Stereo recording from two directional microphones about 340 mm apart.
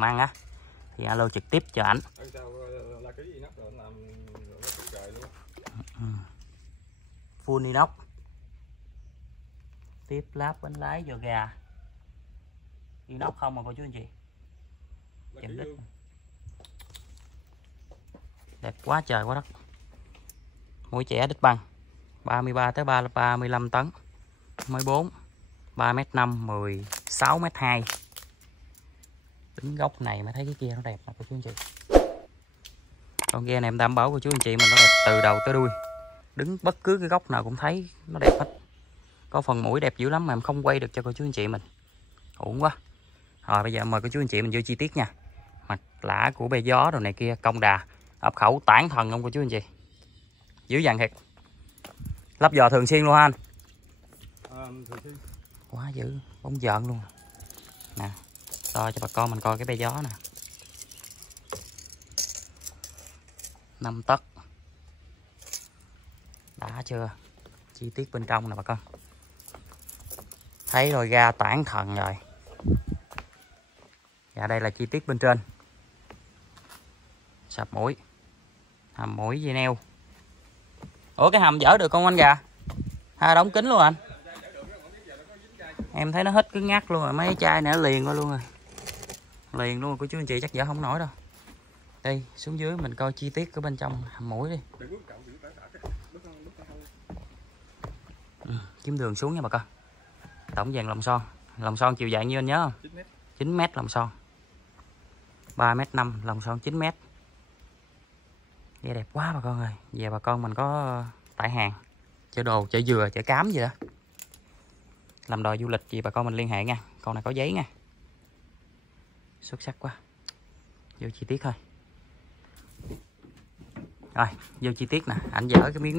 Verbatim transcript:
Mang á thì alo trực tiếp cho ảnh. Full inox, tiếp láp bánh lái giò gà inox không mà cô chú anh chị, chạm đít đẹp quá trời quá đất. Mũi chẻ đít băng ba mươi ba tới ba mươi lăm tấn, mới bốn, ba mét năm, mười sáu mét hai. Tính góc này mà thấy cái kia nó đẹp nè cô chú anh chị. Con ghe này em đảm bảo cô chú anh chị mình nó đẹp từ đầu tới đuôi, đứng bất cứ cái góc nào cũng thấy nó đẹp hết. Có phần mũi đẹp dữ lắm mà em không quay được cho cô chú anh chị mình, uổng quá. Rồi bây giờ mời cô chú anh chị mình vô chi tiết nha. Mặt lã của bê gió đồ này kia, công đà, ấp khẩu tản thần không cô chú anh chị, dữ dằn thiệt. Lắp giò thường xuyên luôn ha anh? À, thường xuyên. Quá dữ, bóng giận luôn nè. Cho cho bà con mình coi cái bê gió nè, năm tấc đã chưa. Chi tiết bên trong nè bà con, thấy rồi ga tản thần rồi. Và đây là chi tiết bên trên, sập mũi, hầm mũi dây neo. Ủa cái hầm dỡ được con anh gà ha, đóng kín luôn anh. Em thấy nó hết cứng ngắt luôn rồi, mấy chai này nó liền qua luôn rồi, liền luôn cô chú anh chị, chắc dỡ không nổi đâu. Đây xuống dưới mình coi chi tiết ở bên trong hầm mũi đi. Ừ, kiếm đường xuống nha bà con. Tổng dàn lòng son, lòng son chiều dài nhiêu anh nhớ không? chín mét lòng son, ba mét năm, lòng son chín mét. Ghe đẹp quá bà con ơi. Về bà con mình có tải hàng, chở đồ, chở dừa, chở cám gì đó, làm đò du lịch gì bà con mình liên hệ nha. Con này có giấy nha, xuất sắc quá. Vô chi tiết thôi. Rồi vô chi tiết nè, ảnh dỡ cái miếng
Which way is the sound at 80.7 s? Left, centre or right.
Centre.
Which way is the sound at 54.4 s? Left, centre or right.
Centre.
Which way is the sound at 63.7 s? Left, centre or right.
Centre.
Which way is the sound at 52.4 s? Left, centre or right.
Centre.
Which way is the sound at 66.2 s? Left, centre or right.
Centre.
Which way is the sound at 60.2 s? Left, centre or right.
Right.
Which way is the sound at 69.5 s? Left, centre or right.
Centre.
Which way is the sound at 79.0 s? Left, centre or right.
Centre.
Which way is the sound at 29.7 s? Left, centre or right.
Centre.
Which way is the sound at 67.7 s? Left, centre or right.
Centre.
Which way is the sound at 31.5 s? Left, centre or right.
Centre.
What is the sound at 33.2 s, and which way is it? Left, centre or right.
Speech, centre.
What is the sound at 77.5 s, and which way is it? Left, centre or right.
Speech, centre.